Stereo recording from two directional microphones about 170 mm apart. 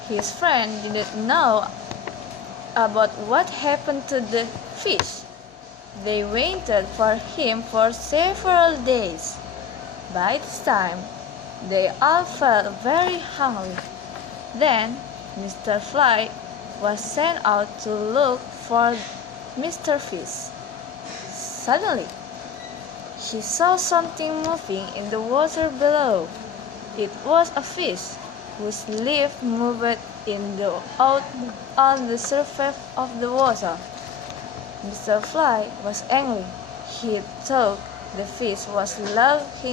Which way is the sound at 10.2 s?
25° right (ahead or behind).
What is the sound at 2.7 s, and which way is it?
A woman's voice, 25° right (ahead or behind).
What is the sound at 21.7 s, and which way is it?
A woman's voice, 25° right (ahead or behind).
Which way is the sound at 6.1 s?
25° right (ahead or behind).